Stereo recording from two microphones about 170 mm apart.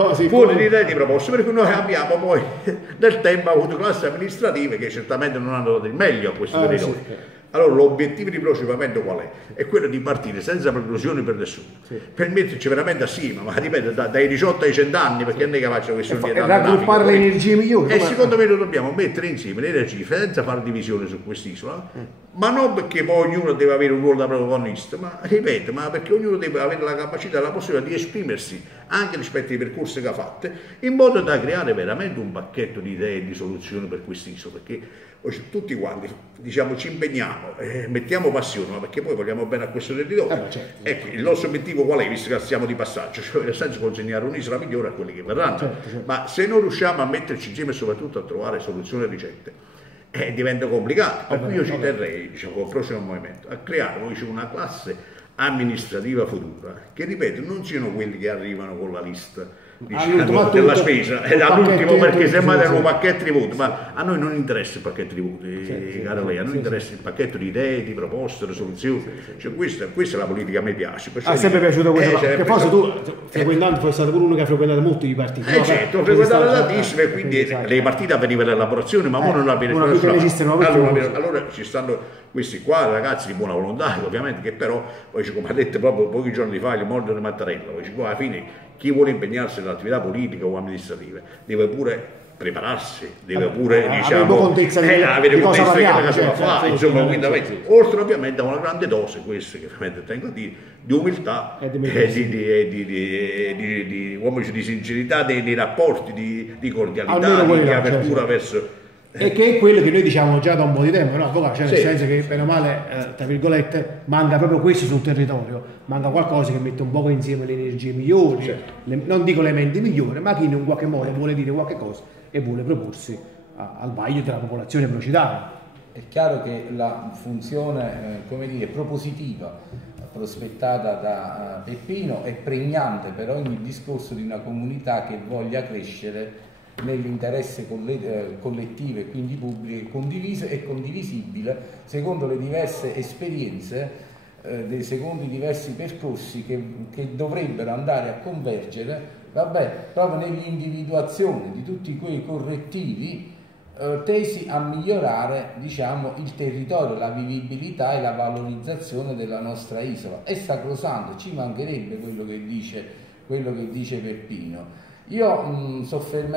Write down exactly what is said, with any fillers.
No, sì, pone l'idea di proposte, perché noi abbiamo poi nel tempo avuto classi amministrative che certamente non hanno dato il meglio a questi ah, territori. Sì. Allora l'obiettivo di procedimento qual è? È quello di partire senza preclusioni per nessuno, sì. per metterci veramente assieme, ma ripeto da, dai diciotto ai cento anni, perché sì. non è che faccio questioni di raggruppare le energie migliori. E secondo me noi dobbiamo mettere insieme le energie senza fare divisione su quest'isola, mm. ma non perché poi ognuno deve avere un ruolo da protagonista, ma ripeto, ma perché ognuno deve avere la capacità e la possibilità di esprimersi anche rispetto ai percorsi che ha fatto, in modo da creare veramente un pacchetto di idee e di soluzioni per quest'isola, perché tutti quanti diciamo ci impegniamo, eh, mettiamo passione, ma perché poi vogliamo bene a questo territorio. Eh, certo. Ecco, il nostro obiettivo qual è, visto che siamo di passaggio, cioè nel senso consegnare un'isola migliore a quelli che verranno, certo, certo. ma se non riusciamo a metterci insieme e soprattutto a trovare soluzioni e ricette, eh, diventa complicato. Per cui io ci terrei, diciamo, con il prossimo movimento, a creare una classe amministrativa futura, che ripeto, non siano quelli che arrivano con la lista diciamo, della spesa, è all'ultimo perché sembra sì, sì. un pacchetto di voti, ma a noi non interessa il pacchetto di voti, sì, sì, caro lei, a noi sì, interessa sì. il pacchetto di idee, di proposte, di soluzioni, sì, sì. Cioè, questa, questa è la politica che a me piace. Ah, sempre piaciuta questa, eh, perché forse tu frequentando, eh. sei stato pure uno che ha frequentato molto i partiti. Eh no? certo, ho frequentato tantissimo e quindi le partite avvenivano l'elaborazione, ma ora non avviene più. Allora ci stanno questi qua ragazzi di buona volontà, ovviamente, che però, poi, come ha detto proprio pochi giorni fa il morto di Mattarella, poi, alla fine chi vuole impegnarsi nell'attività politica o amministrativa deve pure prepararsi, deve allora, pure eh, diciamo, contezza di, eh, avere di contezza di cosa si va a fare, insomma, quindi, sì, sì. oltre ovviamente a una grande dose, questa che ovviamente tengo a dire, di umiltà e di, eh, di, di, di, di, di, di, di sincerità dei, dei rapporti, di, di cordialità, di, di apertura certo. verso... E che è quello che noi diciamo già da un po' di tempo, no? Cioè nel sì. senso che bene o male, eh, tra virgolette, manca proprio questo sul territorio, manca qualcosa che mette un po' insieme le energie migliori, certo. le, non dico le menti migliori, ma chi in un qualche modo vuole dire qualche cosa e vuole proporsi a, al vaglio della popolazione procitana. È chiaro che la funzione, eh, come dire, propositiva prospettata da uh, Peppino è pregnante per ogni discorso di una comunità che voglia crescere nell'interesse collettivo e quindi pubblico, condiviso e condivisibile secondo le diverse esperienze, eh, secondo i diversi percorsi che, che dovrebbero andare a convergere, vabbè, proprio nell'individuazione di tutti quei correttivi eh, tesi a migliorare, diciamo, il territorio, la vivibilità e la valorizzazione della nostra isola. È sacrosanto, ci mancherebbe quello che dice, quello che dice Peppino. Io mh, soffermerei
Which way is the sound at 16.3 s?
10° right (ahead or behind).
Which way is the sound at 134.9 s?
20° right (ahead or behind).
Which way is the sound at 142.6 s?
20° right (ahead or behind).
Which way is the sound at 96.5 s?
5° right (ahead or behind).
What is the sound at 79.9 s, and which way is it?
Speech, 20° right (ahead or behind).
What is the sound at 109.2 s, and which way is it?
A man's voice, 30° right (ahead or behind).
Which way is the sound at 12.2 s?
Centre (ahead or behind).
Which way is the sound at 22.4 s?
Centre (ahead or behind).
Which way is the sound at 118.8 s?
65° right (ahead or behind).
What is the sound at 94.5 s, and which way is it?
Speech, 20° right (ahead or behind).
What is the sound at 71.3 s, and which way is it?
Speech, 15° right (ahead or behind).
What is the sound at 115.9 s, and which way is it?
A man's voice, 60° right (ahead or behind).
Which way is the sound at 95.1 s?
Centre (ahead or behind).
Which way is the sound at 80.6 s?
5° right (ahead or behind).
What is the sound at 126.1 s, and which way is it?
A man's voice, 20° right (ahead or behind).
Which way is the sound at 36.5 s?
5° right (ahead or behind).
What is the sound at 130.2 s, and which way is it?
A man's voice, 20° right (ahead or behind).